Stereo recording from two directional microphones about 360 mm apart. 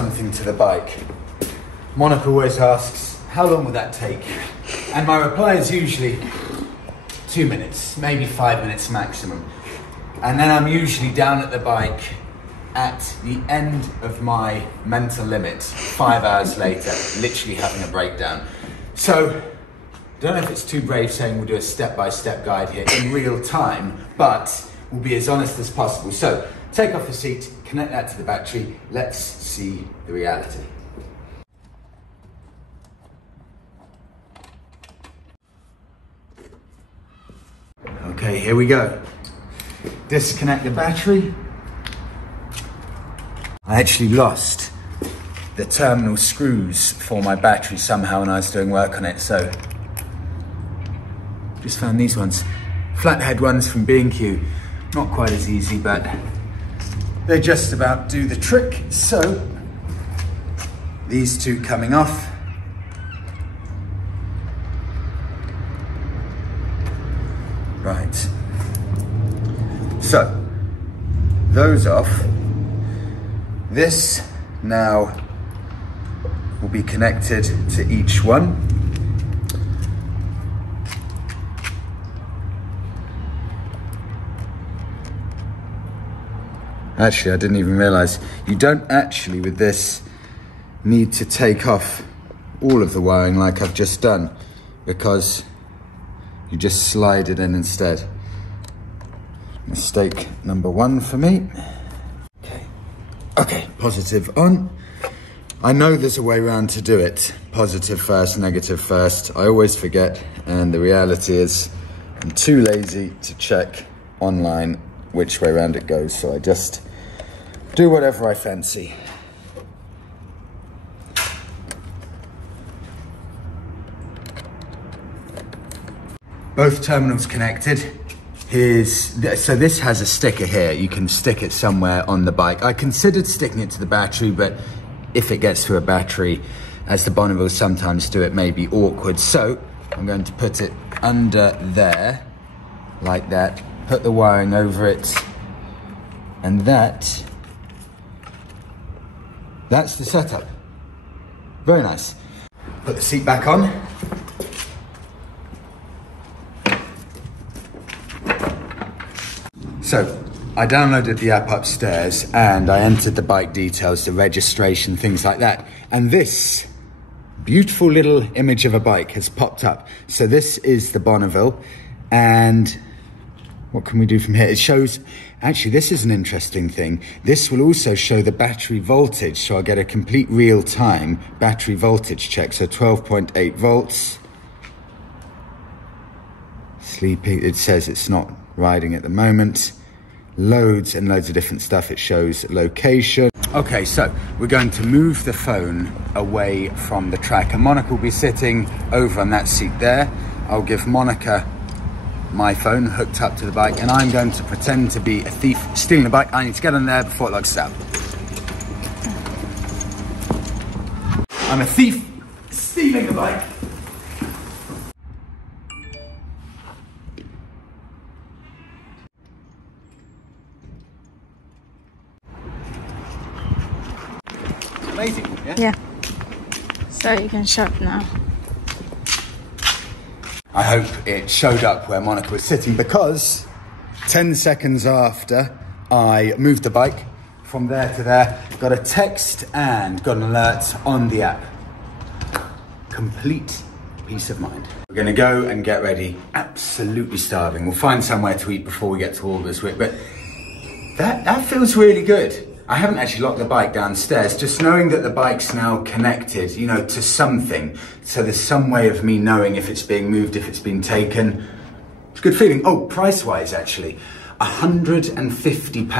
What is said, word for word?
something to the bike. Monica always asks, how long will that take? And my reply is usually two minutes, maybe five minutes maximum. And then I'm usually down at the bike at the end of my mental limit, five hours later, literally having a breakdown. So, I don't know if it's too brave saying we'll do a step-by-step guide here in real time, but we'll be as honest as possible. So, take off the seat, connect that to the battery, let's see the reality. Okay, here we go. Disconnect the battery. I actually lost the terminal screws for my battery somehow when I was doing work on it, so just found these ones. Flathead ones from B and Q. Not quite as easy, but they just about do the trick. So, these two coming off. Right. So, those off. This now will be connected to each one. Actually, I didn't even realize you don't actually, with this, need to take off all of the wiring like I've just done, because you just slide it in instead. Mistake number one for me. Okay, okay, positive on. I know there's a way around to do it. Positive first, negative first. I always forget, and the reality is I'm too lazy to check online which way around it goes, so I just do whatever I fancy. Both terminals connected. Here's, so this has a sticker here. You can stick it somewhere on the bike. I considered sticking it to the battery, but if it gets to a battery, as the Bonnevilles sometimes do, it may be awkward. So I'm going to put it under there, like that. Put the wiring over it, and that, that's the setup. Very nice. Put the seat back on. So, I downloaded the app upstairs and I entered the bike details, the registration, things like that. And this beautiful little image of a bike has popped up. So this is the Bonneville, and what can we do from here? It shows, actually this is an interesting thing. This will also show the battery voltage, so I'll get a complete real-time battery voltage check. So twelve point eight volts. Sleeping, it says it's not riding at the moment. Loads and loads of different stuff. It shows location. Okay, so we're going to move the phone away from the track, and Monica will be sitting over on that seat there. I'll give Monica my phone hooked up to the bike, and I'm going to pretend to be a thief stealing the bike. I need to get on there before it locks down. I'm a thief stealing a bike. Amazing, yeah? Yeah. So you can shop now. I hope it showed up where Monica was sitting, because ten seconds after I moved the bike from there to there, got a text and got an alert on the app. Complete peace of mind. We're gonna go and get ready. Absolutely starving. We'll find somewhere to eat before we get to Alderswick, but that, that feels really good. I haven't actually locked the bike downstairs, just knowing that the bike's now connected, you know, to something. So there's some way of me knowing if it's being moved, if it's been taken. It's a good feeling. Oh, price-wise, actually, one hundred and fifty pounds.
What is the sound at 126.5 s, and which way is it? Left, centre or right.
Speech, centre.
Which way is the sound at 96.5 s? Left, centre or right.
Centre.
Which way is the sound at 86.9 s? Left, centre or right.
Centre.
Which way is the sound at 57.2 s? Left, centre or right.
Centre.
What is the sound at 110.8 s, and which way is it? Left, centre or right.
Speech, centre.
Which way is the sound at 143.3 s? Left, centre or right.
Centre.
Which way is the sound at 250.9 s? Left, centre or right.
Centre.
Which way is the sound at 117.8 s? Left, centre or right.
Centre.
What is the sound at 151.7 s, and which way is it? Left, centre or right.
Speech, centre.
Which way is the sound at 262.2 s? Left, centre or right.
Centre.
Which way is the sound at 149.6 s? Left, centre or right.
Centre.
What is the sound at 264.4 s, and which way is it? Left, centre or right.
Speech, centre.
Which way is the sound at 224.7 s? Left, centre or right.
Centre.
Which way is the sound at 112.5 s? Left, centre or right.
Centre.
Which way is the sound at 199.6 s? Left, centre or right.
Centre.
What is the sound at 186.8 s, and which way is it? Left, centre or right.
Speech, centre.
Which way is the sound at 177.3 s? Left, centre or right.
Centre.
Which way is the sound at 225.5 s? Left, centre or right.
Centre.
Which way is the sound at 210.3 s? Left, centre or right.
Centre.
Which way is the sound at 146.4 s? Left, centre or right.
Centre.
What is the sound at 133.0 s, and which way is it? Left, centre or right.
Speech, centre.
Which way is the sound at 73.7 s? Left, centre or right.
Centre.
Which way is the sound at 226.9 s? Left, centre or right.
Centre.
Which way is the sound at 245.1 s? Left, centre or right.
Centre.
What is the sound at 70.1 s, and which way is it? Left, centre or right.
A man's voice, centre.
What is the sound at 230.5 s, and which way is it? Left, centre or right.
A man's voice, centre.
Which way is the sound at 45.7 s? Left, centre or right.
Centre.